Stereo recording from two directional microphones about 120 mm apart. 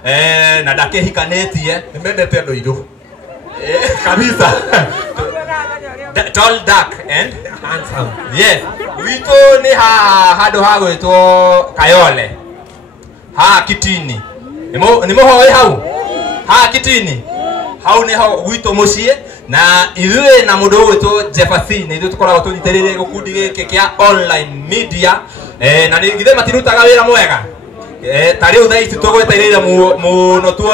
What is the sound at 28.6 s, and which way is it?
A man's voice, 15° right (ahead or behind).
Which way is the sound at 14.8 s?
20° right (ahead or behind).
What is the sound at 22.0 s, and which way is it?
A man's voice, 15° right (ahead or behind).